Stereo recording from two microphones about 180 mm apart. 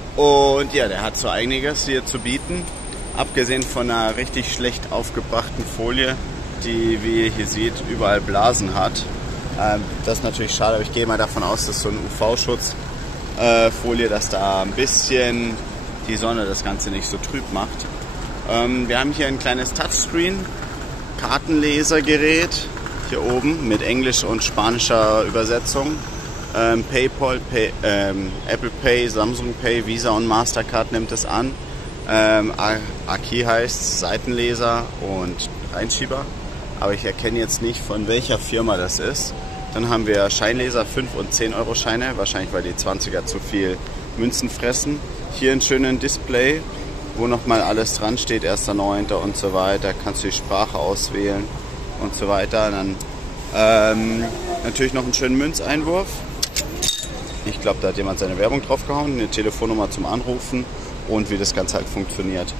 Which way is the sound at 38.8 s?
5° left (ahead or behind).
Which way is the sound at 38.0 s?
35° left (ahead or behind).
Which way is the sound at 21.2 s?
Centre (ahead or behind).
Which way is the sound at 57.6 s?
5° left (ahead or behind).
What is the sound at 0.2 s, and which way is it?
Speech, 5° left (ahead or behind).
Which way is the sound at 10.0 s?
30° left (ahead or behind).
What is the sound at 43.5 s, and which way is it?
Speech, 5° right (ahead or behind).